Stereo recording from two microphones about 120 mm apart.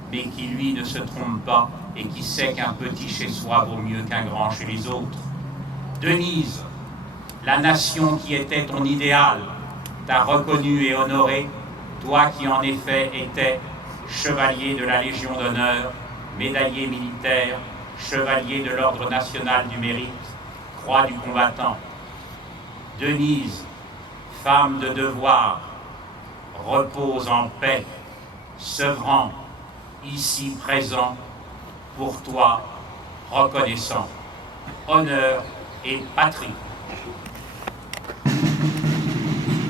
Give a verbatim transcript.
mais qui lui ne se trompe pas et qui sait qu'un petit chez soi vaut mieux qu'un grand chez les autres. Denise, la nation qui était ton idéal, t'a reconnu et honoré, toi qui en effet étais chevalier de la Légion d'honneur, médaillé militaire, chevalier de l'Ordre national du mérite, croix du combattant. Denise, femme de devoir, repose en paix, Sevran, ici présent, pour toi, reconnaissant, honneur et patrie.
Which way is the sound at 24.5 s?
5° right (ahead or behind).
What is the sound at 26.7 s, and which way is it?
Speech, 5° right (ahead or behind).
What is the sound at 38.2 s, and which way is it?
Music, 25° right (ahead or behind).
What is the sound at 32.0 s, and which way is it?
A man's voice, 10° right (ahead or behind).